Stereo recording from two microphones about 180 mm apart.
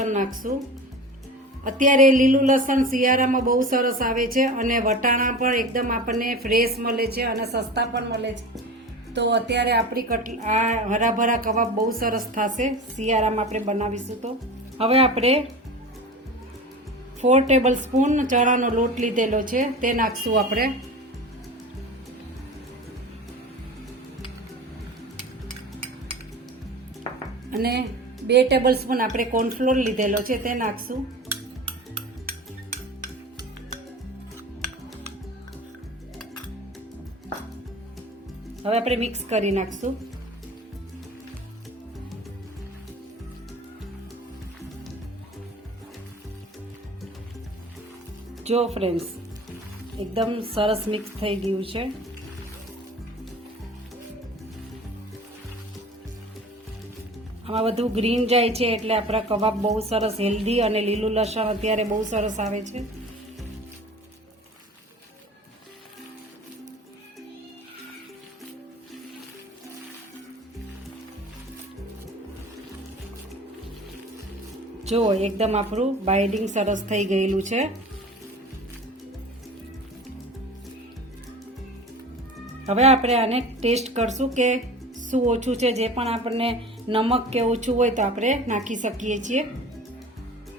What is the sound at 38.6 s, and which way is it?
A woman's voice, 35° right (ahead or behind).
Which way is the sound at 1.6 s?
45° right (ahead or behind).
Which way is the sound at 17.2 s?
40° right (ahead or behind).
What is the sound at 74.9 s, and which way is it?
Speech, 35° right (ahead or behind).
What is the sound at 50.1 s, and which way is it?
A woman's voice, 30° right (ahead or behind).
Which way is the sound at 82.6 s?
40° right (ahead or behind).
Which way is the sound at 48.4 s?
35° right (ahead or behind).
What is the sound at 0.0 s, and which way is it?
Music, 45° right (ahead or behind).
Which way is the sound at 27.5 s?
65° right (ahead or behind).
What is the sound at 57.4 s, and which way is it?
A woman's voice, 35° right (ahead or behind).